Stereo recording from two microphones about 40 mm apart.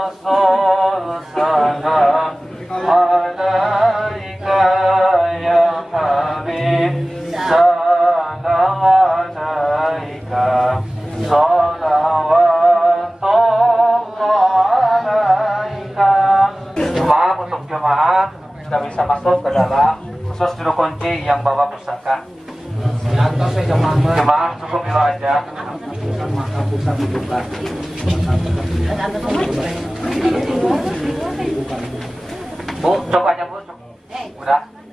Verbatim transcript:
Salam alaika ya Habib, salam alaika, salawatullah alaika. Jemaah, untuk jemaah tidak bisa masuk ke dalam, khusus juru kunci yang bawa pusaka. Jemaah cukup itu aja. Bu, cok aja bu, cok. Udah.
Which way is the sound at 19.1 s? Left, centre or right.
Centre.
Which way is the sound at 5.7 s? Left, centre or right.
Centre.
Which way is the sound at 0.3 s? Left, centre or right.
Centre.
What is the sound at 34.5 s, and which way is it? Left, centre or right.
A man's voice, centre.